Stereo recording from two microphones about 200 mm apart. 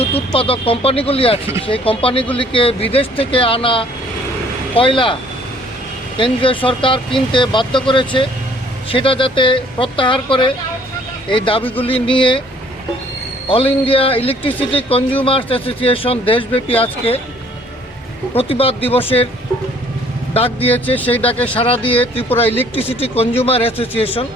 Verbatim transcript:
বিদ্যুৎ উৎপাদক কোম্পানিগুলি আছে সেই কোম্পানিগুলিকে বিদেশ থেকে আনা কয়লা কেন্দ্রীয় সরকার কিনতে বাধ্য করেছে, সেটা যাতে প্রত্যাহার করে এই দাবিগুলি নিয়ে all India electricity consumers association দেশব্যাপী আজকে প্রতিবাদ দিবসের ডাক দিয়েছে। সেই ডাকে সাড়া দিয়ে ত্রিপুরা ইলেকট্রিসিটি কনজিউমার অ্যাসোসিয়েশন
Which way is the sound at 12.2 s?
25° left (ahead or behind).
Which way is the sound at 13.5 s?
25° left (ahead or behind).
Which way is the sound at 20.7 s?
10° left (ahead or behind).